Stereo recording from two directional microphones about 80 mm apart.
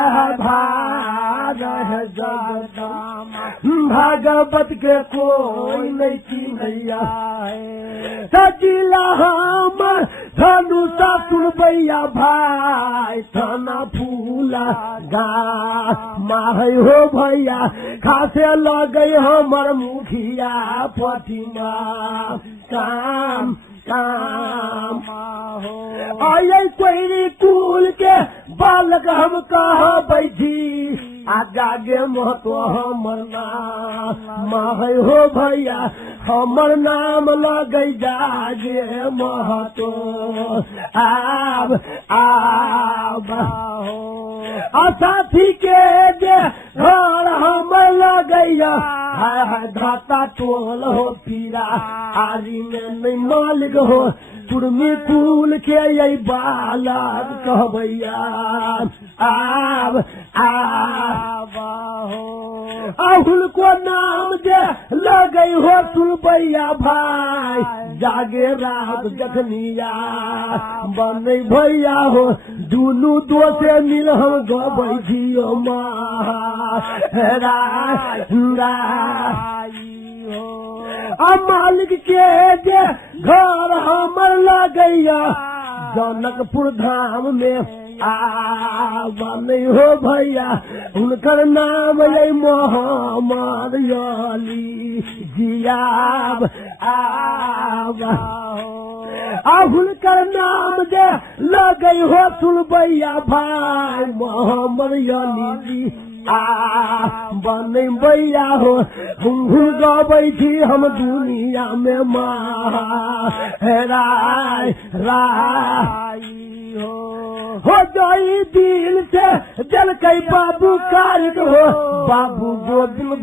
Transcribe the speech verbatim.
भार भागवत के कोई नहीं चिन्हैया है सजिला हम धनुषा सुनबैया भाई थाना फूला गा माहै हो भैया खासे लगे हमर मुखिया पटिमा काम काम आये कोई कुल के बालक हम कहा बैठी आगे महतो हमर नाम माहै हो भैया हमर नाम लगे जागे महतो आब आब साथी के जे घर हम लगैया धाता टोल हो पीरा आरी में नहीं मालिक हो तुरमी कुल के यही बालक कहबैया आब आब अहुल को नाम जे लगई हो सुनबैया भाई जागे रात जखनिया बने भैया हो दुनू दो से मिल हम गबै जियो आ मालिक के जे घर हमर लगैया जनकपुर धाम में आवा नहीं हो भैया उनकर नाम है मोहम्मद अली जियाब आवा उनकर नाम दे लगे हो सुनबैया भाई मोहम्मद अली जी आ बने भैया हो हम भूल गई हम दुनिया में माँ राय राय हो जाई दिल से जल कई बाबू कारक हो बाबू गोविंद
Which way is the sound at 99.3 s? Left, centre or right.
Left.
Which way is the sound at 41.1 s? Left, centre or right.
Left.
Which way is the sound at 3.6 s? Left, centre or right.
Left.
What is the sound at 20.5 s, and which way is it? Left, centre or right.
Chant, left.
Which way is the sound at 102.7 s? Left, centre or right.
Left.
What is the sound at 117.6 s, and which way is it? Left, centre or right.
Music, left.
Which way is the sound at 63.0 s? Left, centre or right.
Left.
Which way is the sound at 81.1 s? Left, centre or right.
Left.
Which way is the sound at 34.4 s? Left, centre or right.
Left.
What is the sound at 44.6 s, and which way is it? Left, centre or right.
Male singing, left.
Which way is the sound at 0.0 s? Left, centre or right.
Left.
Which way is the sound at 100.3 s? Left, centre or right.
Left.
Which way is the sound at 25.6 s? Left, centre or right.
Left.